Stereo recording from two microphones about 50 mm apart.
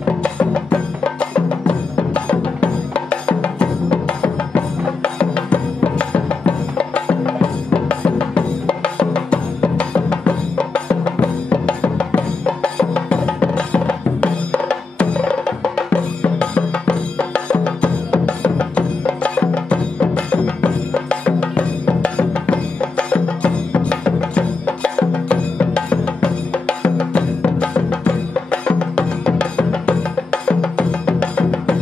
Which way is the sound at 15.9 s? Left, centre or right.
Left.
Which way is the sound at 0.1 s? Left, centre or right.
Left.